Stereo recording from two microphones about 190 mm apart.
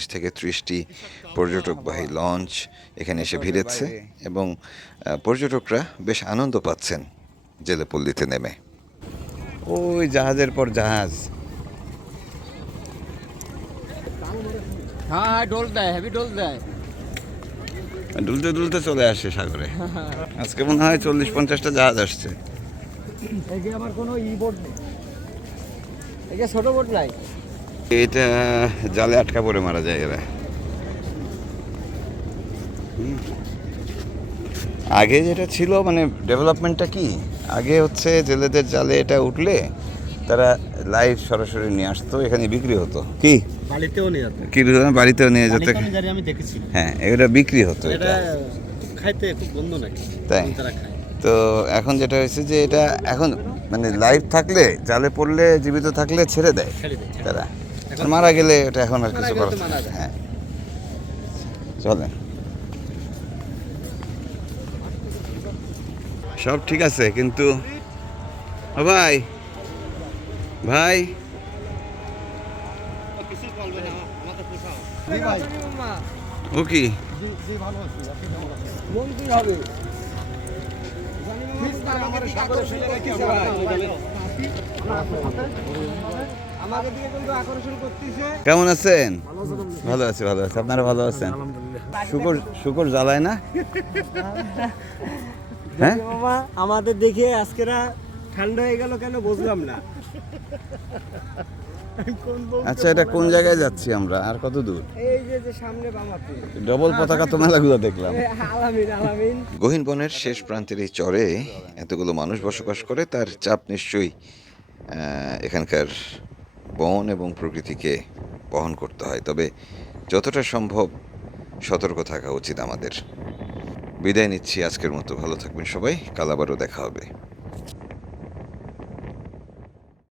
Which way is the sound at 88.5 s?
Centre (ahead or behind).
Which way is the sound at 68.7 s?
5° right (ahead or behind).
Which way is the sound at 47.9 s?
70° right (ahead or behind).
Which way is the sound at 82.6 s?
30° left (ahead or behind).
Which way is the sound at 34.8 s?
5° left (ahead or behind).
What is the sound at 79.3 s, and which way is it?
Speech, 25° right (ahead or behind).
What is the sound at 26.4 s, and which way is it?
Speech, 40° right (ahead or behind).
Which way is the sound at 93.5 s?
65° left (ahead or behind).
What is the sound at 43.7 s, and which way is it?
Speech, 70° right (ahead or behind).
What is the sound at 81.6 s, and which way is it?
Vehicle, 25° left (ahead or behind).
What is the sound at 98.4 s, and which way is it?
A man's voice, 55° left (ahead or behind).